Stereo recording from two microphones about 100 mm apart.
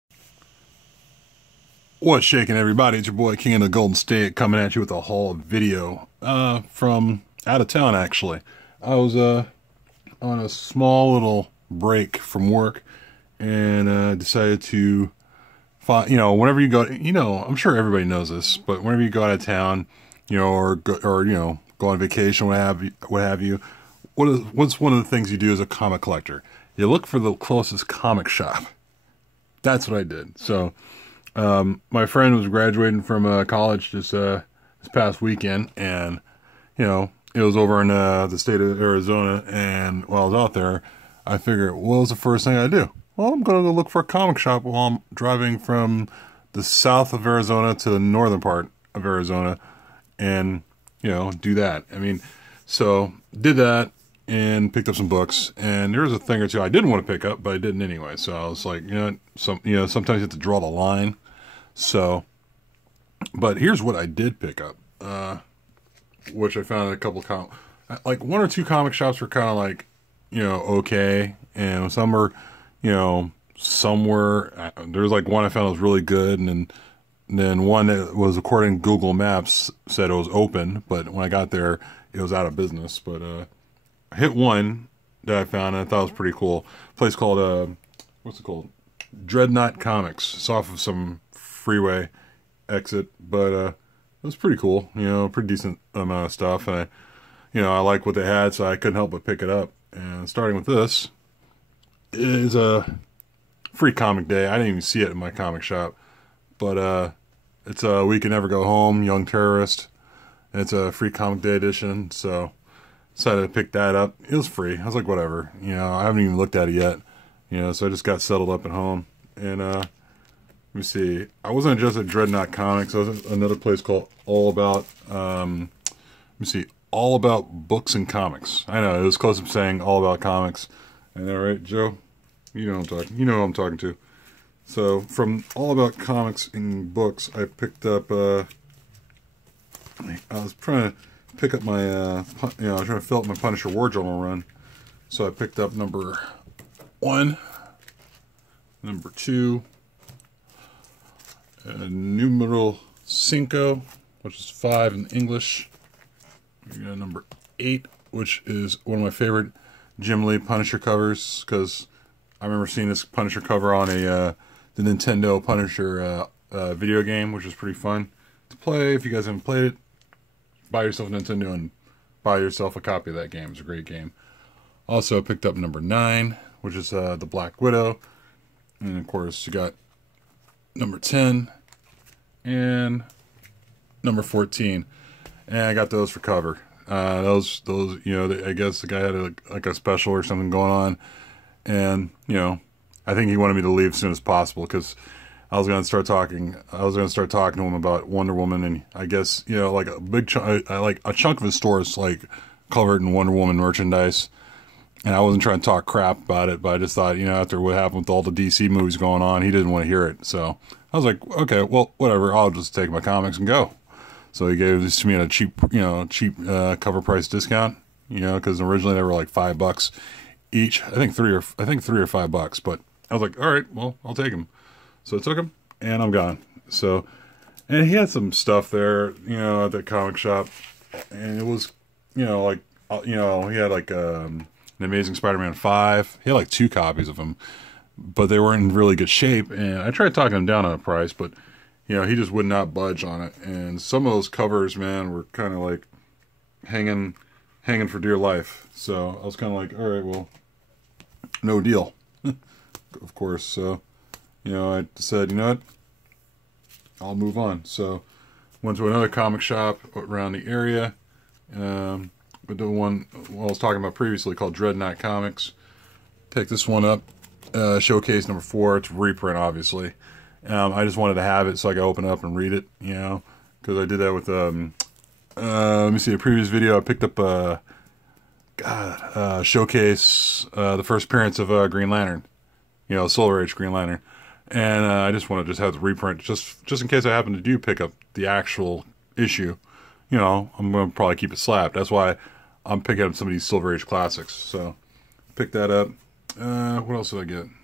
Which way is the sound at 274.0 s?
25° right (ahead or behind).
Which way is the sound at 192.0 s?
20° right (ahead or behind).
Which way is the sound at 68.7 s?
15° right (ahead or behind).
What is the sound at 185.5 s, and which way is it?
Speech, 35° right (ahead or behind).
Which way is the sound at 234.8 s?
10° right (ahead or behind).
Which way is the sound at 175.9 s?
90° right.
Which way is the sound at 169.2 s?
25° right (ahead or behind).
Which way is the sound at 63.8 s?
35° right (ahead or behind).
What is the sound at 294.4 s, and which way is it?
Speech, 30° right (ahead or behind).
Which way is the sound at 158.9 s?
90° right.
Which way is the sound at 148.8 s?
20° right (ahead or behind).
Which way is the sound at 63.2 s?
15° right (ahead or behind).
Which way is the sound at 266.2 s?
40° right (ahead or behind).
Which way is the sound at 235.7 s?
25° right (ahead or behind).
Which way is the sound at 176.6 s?
30° right (ahead or behind).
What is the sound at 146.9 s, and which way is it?
Speech, 90° right.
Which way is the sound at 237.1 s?
45° right (ahead or behind).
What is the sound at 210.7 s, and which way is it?
Speech, 70° right (ahead or behind).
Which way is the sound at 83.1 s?
35° right (ahead or behind).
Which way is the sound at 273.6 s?
45° right (ahead or behind).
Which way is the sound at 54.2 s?
80° right.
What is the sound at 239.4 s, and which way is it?
Speech, 5° right (ahead or behind).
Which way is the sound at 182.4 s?
10° right (ahead or behind).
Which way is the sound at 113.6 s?
20° right (ahead or behind).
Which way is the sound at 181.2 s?
80° right.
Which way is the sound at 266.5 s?
65° right (ahead or behind).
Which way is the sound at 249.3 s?
65° right (ahead or behind).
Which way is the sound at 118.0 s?
25° right (ahead or behind).